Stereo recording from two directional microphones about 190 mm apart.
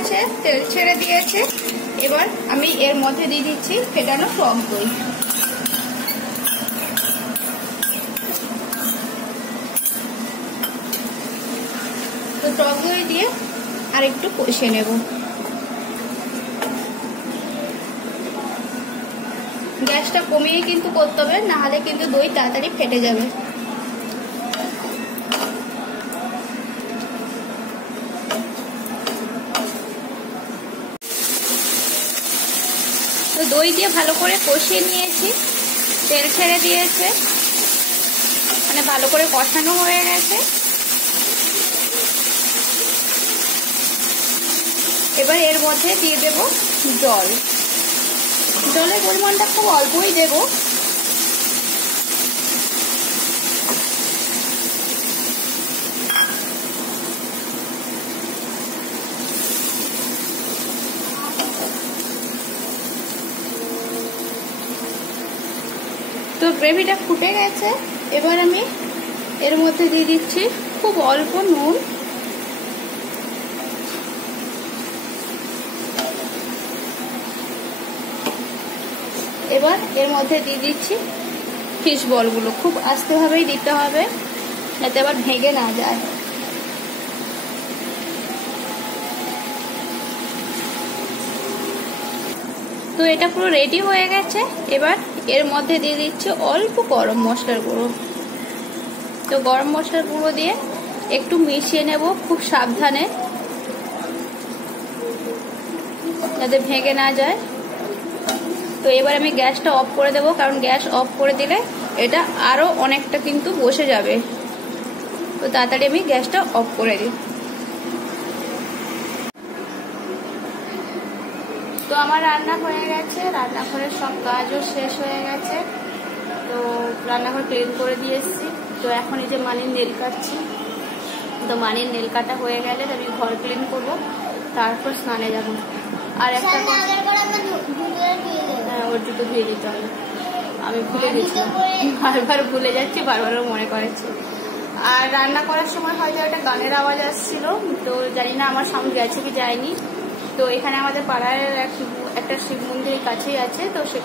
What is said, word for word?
তেল ছেড়ে দিয়েছে। এবার আমি এর মধ্যে দিয়ে দিচ্ছি ফেটানো টক দই। তো টক দই দিয়ে আর একটু কষে নেব। গ্যাসটা কমিয়ে কিন্তু করতে হবে, না হলে কিন্তু দই তাড়াতাড়ি ফেটে যাবে। তো দই দিয়ে ভালো করে কষিয়ে নিয়েছি, তেল ছেড়ে দিয়েছে, মানে ভালো করে কষানো হয়ে গেছে। এবার এর মধ্যে দিয়ে দেব জল। জলের পরিমাণটা খুব অল্পই দেব। তো গ্রেভিটা ফুটে গেছে। এবার আমি এর মধ্যে দিয়ে দিচ্ছি খুব অল্প নুন, এবার এর মধ্যে দিয়ে দিচ্ছি ফিশ বলগুলো। খুব আস্তে ভাবেই দিতে হবে, যাতে আবার ভেঙে না যায়। তো এটা পুরো রেডি হয়ে গেছে। এবার এর মধ্যে দিয়ে দিচ্ছি অল্প গরম মশলার গুঁড়ো। তো গরম মশলার গুঁড়ো দিয়ে একটু মিশিয়ে নেব খুব সাবধানে, যাতে ভেঙে না যায়। তো এবার আমি গ্যাসটা অফ করে দেব, কারণ গ্যাস অফ করে দিলে এটা আরো অনেকটা কিন্তু বসে যাবে। তো তাড়াতাড়ি আমি গ্যাসটা অফ করে দিই। তো আমার রান্না হয়ে গেছে, রান্নাঘরের সব কাজও শেষ হয়ে গেছে। তো রান্নাঘর ক্লিন করে দিয়ে এসেছি। তো এখন এই যে মানির নেল কাটছি। তো মানির নেল কাটা হয়ে গেলে আমি ঘর ক্লিন করব, তারপর স্নানে যাব। আর একটা হ্যাঁ, ওর জুতো ধুয়ে দিতে হবে। আমি ভুলে গেছি, বারবার ভুলে যাচ্ছি, বারবারও মনে করেছি। আর রান্না করার সময় হয়তো একটা গানের আওয়াজ আসছিল, তো জানি না আমার সামনে গেছে কি যায়নি। তো এখানে আমাদের পাড়ার একটা শিব মন্দিরের কাছেই আছে, তো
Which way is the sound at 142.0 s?
10° left (ahead or behind).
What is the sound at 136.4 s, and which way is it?
A child's voice, 25° right (ahead or behind).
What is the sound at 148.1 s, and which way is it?
A woman's voice, 10° left (ahead or behind).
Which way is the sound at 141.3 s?
25° right (ahead or behind).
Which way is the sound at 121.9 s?
10° left (ahead or behind).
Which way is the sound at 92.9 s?
5° left (ahead or behind).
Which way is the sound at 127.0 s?
10° left (ahead or behind).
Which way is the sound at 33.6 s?
Centre (ahead or behind).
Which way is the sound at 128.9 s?
10° left (ahead or behind).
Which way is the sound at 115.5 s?
Centre (ahead or behind).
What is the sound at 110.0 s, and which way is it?
A woman's voice, 5° left (ahead or behind).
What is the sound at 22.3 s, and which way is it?
A woman's voice, 40° left (ahead or behind).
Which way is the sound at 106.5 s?
5° left (ahead or behind).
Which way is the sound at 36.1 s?
5° left (ahead or behind).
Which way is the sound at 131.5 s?
10° left (ahead or behind).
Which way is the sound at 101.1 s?
5° left (ahead or behind).